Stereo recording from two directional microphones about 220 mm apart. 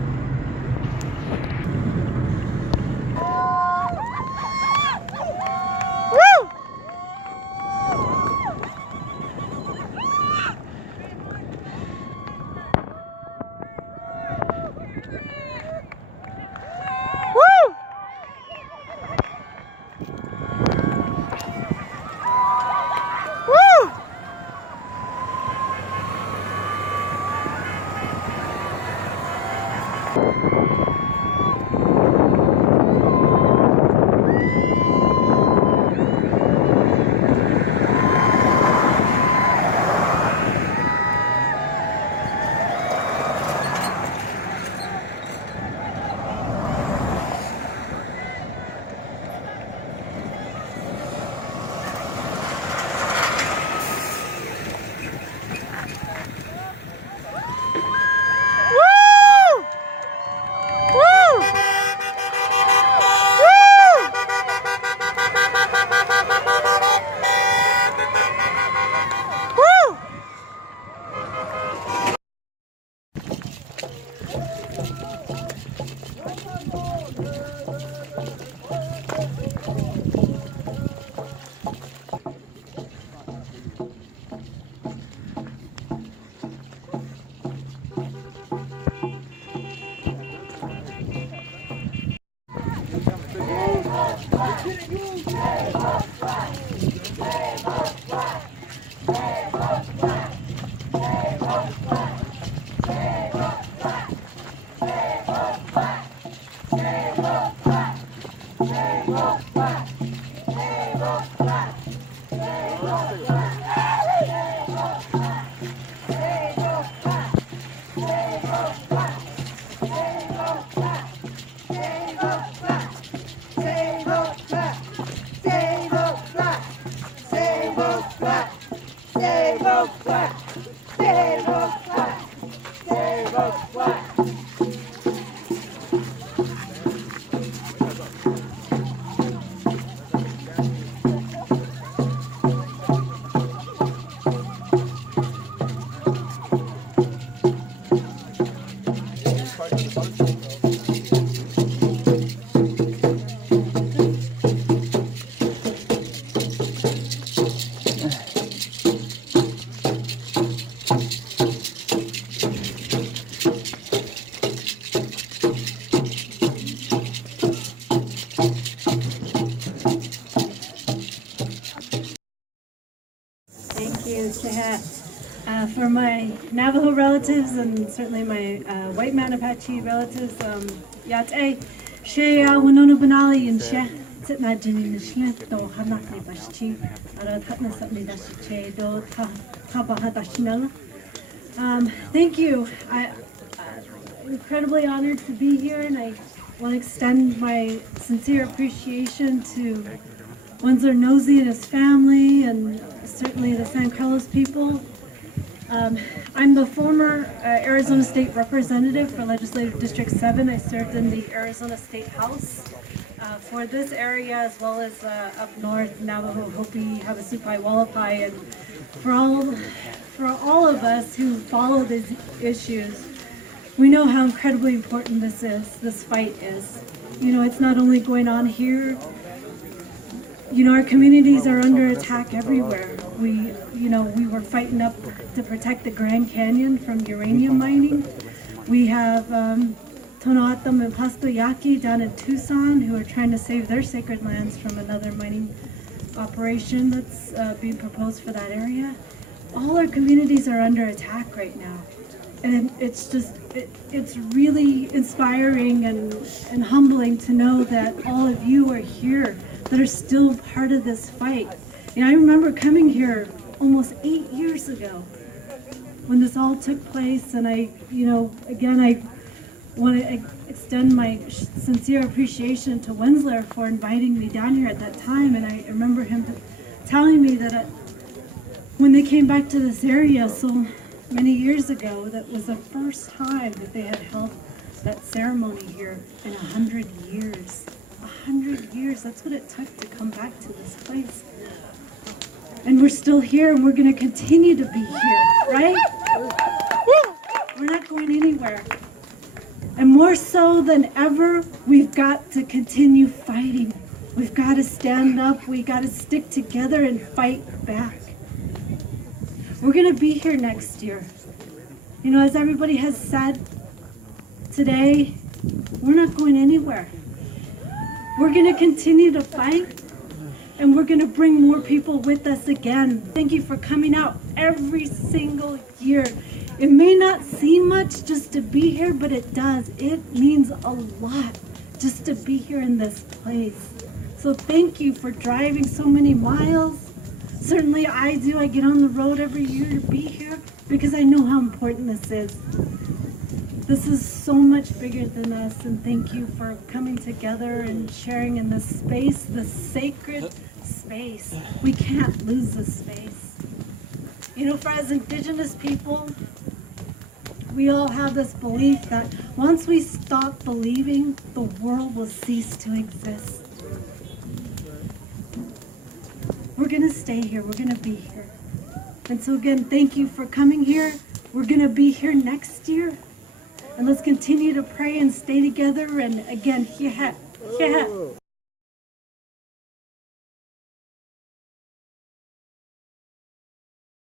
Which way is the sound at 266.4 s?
50° right (ahead or behind).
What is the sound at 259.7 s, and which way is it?
A woman's voice, 50° right (ahead or behind).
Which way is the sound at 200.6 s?
50° right (ahead or behind).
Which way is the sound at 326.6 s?
45° right (ahead or behind).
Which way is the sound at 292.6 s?
40° right (ahead or behind).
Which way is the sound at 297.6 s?
40° right (ahead or behind).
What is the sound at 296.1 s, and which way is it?
Honk, 50° right (ahead or behind).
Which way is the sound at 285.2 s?
40° right (ahead or behind).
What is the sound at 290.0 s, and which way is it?
Speech, 40° right (ahead or behind).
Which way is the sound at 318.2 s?
45° right (ahead or behind).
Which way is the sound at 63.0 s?
30° left (ahead or behind).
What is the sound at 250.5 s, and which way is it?
A woman's voice, 45° right (ahead or behind).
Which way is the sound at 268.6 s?
45° right (ahead or behind).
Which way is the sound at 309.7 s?
40° right (ahead or behind).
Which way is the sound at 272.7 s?
50° right (ahead or behind).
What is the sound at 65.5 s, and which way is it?
Vehicle, 5° right (ahead or behind).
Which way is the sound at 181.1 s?
40° right (ahead or behind).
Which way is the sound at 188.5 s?
45° right (ahead or behind).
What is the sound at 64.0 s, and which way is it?
Toot, 5° left (ahead or behind).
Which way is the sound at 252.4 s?
50° right (ahead or behind).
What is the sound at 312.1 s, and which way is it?
Speech, 40° right (ahead or behind).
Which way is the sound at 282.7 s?
35° right (ahead or behind).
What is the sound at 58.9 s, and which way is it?
Crowd, 20° right (ahead or behind).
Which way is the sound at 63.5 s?
15° right (ahead or behind).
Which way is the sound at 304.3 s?
40° right (ahead or behind).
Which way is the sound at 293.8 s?
40° right (ahead or behind).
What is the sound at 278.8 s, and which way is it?
Speech, 45° right (ahead or behind).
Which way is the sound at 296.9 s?
30° right (ahead or behind).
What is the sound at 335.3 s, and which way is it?
Speech, 40° right (ahead or behind).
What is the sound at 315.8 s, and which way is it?
A woman's voice, 40° right (ahead or behind).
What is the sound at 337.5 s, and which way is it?
Speech, 45° right (ahead or behind).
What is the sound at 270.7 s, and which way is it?
A woman's voice, 45° right (ahead or behind).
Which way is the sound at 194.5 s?
40° right (ahead or behind).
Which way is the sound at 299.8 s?
45° right (ahead or behind).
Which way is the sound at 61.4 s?
35° left (ahead or behind).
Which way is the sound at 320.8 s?
45° right (ahead or behind).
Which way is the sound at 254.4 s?
50° right (ahead or behind).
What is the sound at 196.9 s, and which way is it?
Speech, 40° right (ahead or behind).